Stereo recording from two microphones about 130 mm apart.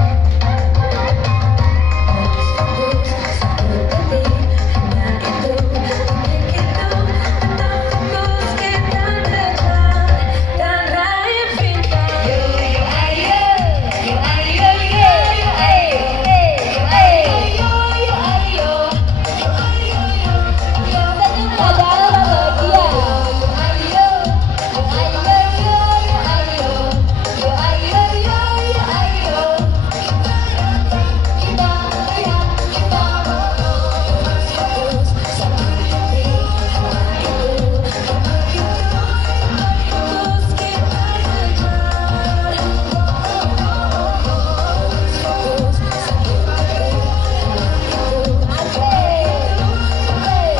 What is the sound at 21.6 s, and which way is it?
Music, 25° right (ahead or behind).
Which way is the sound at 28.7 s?
20° right (ahead or behind).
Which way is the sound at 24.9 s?
20° right (ahead or behind).